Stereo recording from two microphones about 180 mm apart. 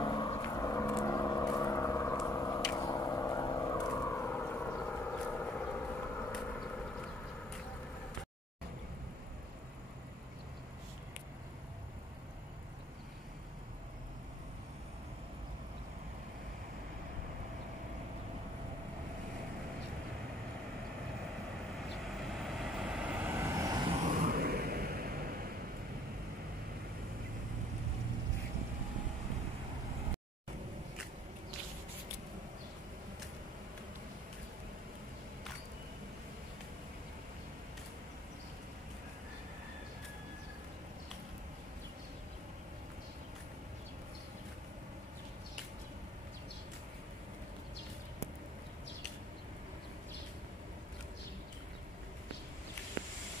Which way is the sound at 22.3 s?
Centre (ahead or behind).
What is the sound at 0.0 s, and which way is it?
Vehicle, 25° left (ahead or behind).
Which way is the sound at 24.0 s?
50° right (ahead or behind).